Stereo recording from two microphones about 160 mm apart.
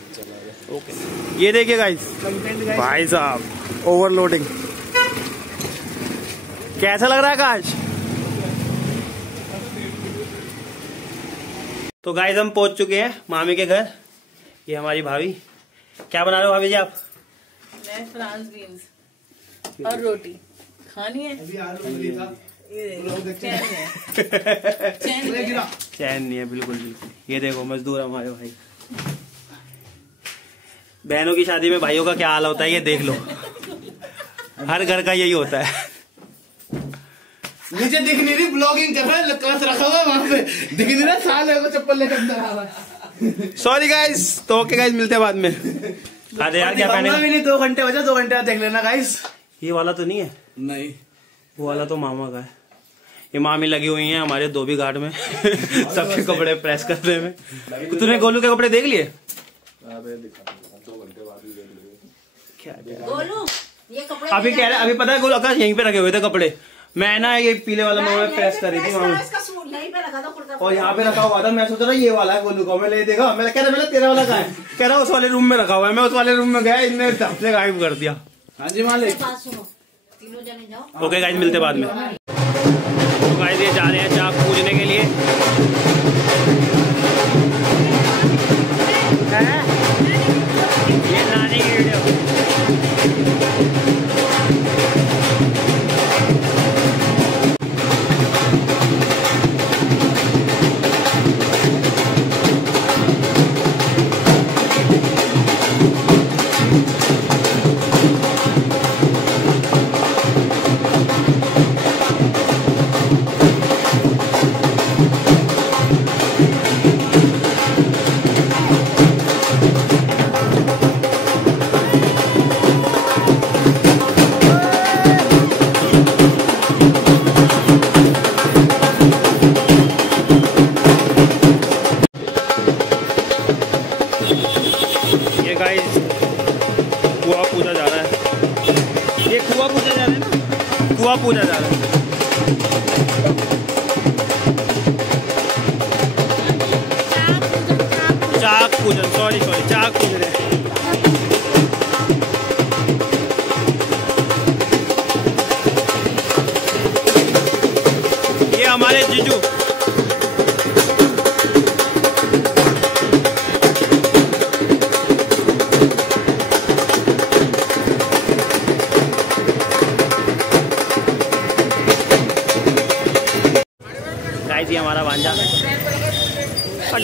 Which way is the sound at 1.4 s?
Centre (ahead or behind).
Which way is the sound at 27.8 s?
25° left (ahead or behind).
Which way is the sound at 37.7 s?
5° left (ahead or behind).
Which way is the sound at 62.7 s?
Centre (ahead or behind).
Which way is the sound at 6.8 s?
10° right (ahead or behind).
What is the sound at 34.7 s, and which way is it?
Speech, centre (ahead or behind).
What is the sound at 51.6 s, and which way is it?
A man's voice, 20° left (ahead or behind).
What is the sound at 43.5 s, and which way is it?
Speech, centre (ahead or behind).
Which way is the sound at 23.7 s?
20° left (ahead or behind).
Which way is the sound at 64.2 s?
5° right (ahead or behind).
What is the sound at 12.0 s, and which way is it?
Speech, centre (ahead or behind).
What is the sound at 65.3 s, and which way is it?
A man's voice, 5° left (ahead or behind).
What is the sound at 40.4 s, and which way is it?
Speech, 90° right.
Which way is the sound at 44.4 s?
5° right (ahead or behind).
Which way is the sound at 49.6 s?
15° left (ahead or behind).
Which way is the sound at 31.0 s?
15° left (ahead or behind).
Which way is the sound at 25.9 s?
10° left (ahead or behind).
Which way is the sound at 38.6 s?
70° right (ahead or behind).